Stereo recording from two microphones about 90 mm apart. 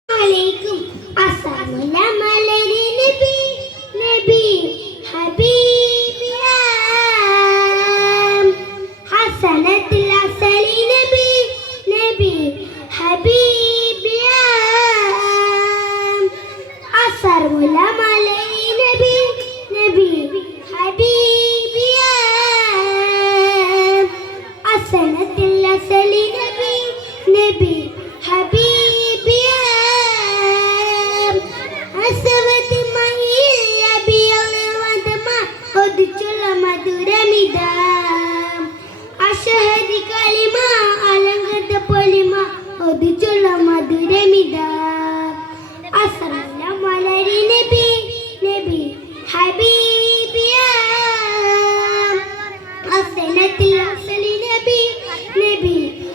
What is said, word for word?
അലൈക്കും അസ്സലാമു അലൈക്കും നബി നബി ഹബീബിയ ഹസനത്തുൽ അസലി നബി നബി ഹബീബിയ അസ്സലാമു അലൈക്കും നബി നബി ഹബീബിയ ഹസനത്തുൽ അസലി നബി നബി ഹബീബിയ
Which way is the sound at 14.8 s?
40° left (ahead or behind).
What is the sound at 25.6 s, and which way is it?
Child singing, 45° left (ahead or behind).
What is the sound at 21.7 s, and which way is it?
Child singing, 45° left (ahead or behind).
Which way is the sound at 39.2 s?
35° left (ahead or behind).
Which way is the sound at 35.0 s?
35° left (ahead or behind).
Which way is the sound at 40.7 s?
35° left (ahead or behind).